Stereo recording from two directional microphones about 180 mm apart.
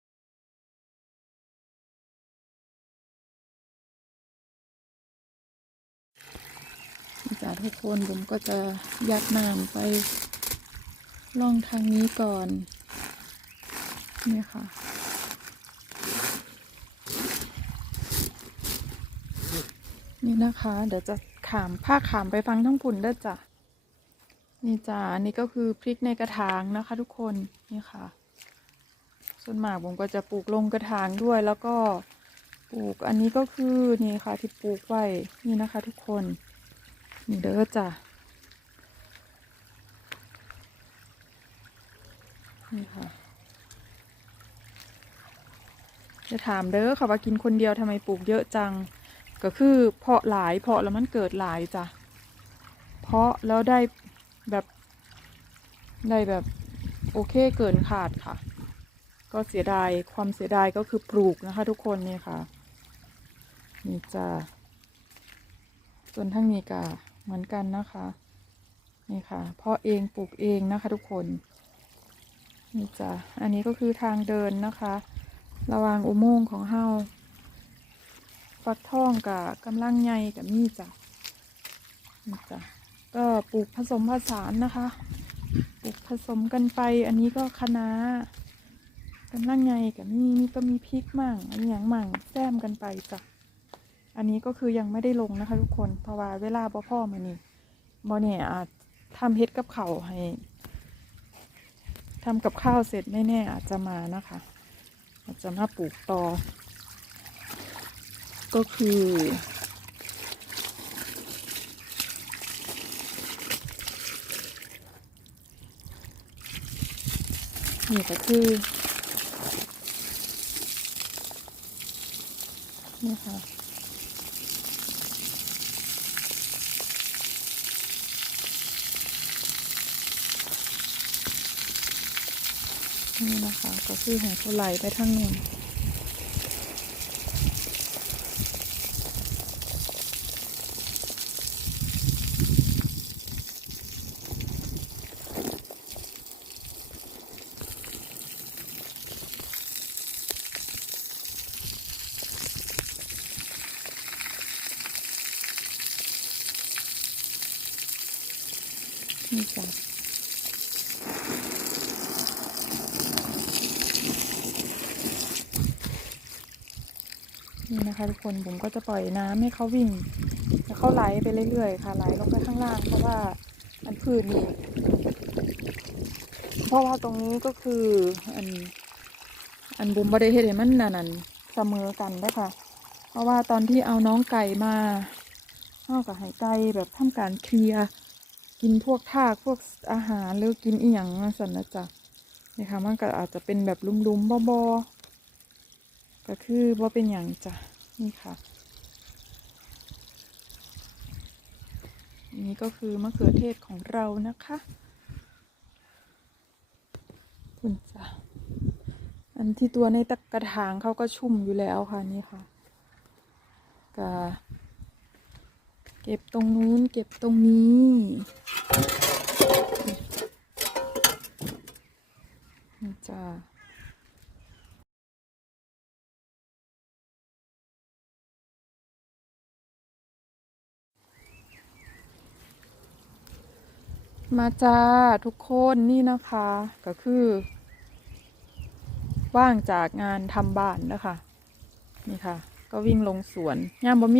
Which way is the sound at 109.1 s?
20° right (ahead or behind).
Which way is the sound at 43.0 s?
70° left (ahead or behind).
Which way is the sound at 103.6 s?
20° right (ahead or behind).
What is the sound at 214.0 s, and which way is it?
Speech, 10° right (ahead or behind).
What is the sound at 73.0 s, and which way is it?
Speech, 10° right (ahead or behind).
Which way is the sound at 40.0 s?
50° left (ahead or behind).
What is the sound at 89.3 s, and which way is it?
Speech, 10° right (ahead or behind).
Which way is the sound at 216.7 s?
25° right (ahead or behind).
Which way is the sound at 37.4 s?
5° left (ahead or behind).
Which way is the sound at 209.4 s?
15° right (ahead or behind).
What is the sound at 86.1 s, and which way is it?
Speech, 5° right (ahead or behind).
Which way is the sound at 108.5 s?
25° right (ahead or behind).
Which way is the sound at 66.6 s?
10° right (ahead or behind).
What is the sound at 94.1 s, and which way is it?
Speech, 5° left (ahead or behind).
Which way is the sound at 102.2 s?
10° right (ahead or behind).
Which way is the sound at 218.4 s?
40° left (ahead or behind).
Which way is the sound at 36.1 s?
10° left (ahead or behind).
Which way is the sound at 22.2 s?
5° right (ahead or behind).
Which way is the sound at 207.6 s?
15° right (ahead or behind).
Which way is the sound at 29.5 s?
5° right (ahead or behind).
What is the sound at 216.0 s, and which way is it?
Speech, 10° right (ahead or behind).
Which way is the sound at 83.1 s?
5° right (ahead or behind).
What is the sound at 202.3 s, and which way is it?
Speech, centre (ahead or behind).